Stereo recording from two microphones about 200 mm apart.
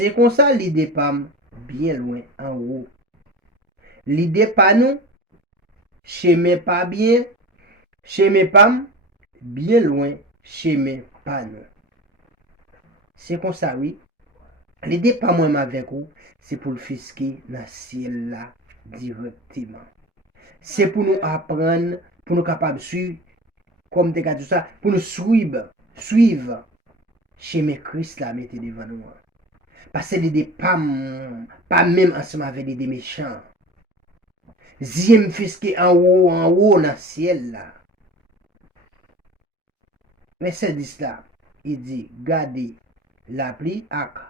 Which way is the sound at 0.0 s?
50° right (ahead or behind).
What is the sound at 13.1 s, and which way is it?
Speech, 50° right (ahead or behind).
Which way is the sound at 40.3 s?
50° right (ahead or behind).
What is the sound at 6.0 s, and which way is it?
Speech, 50° right (ahead or behind).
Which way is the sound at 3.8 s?
55° right (ahead or behind).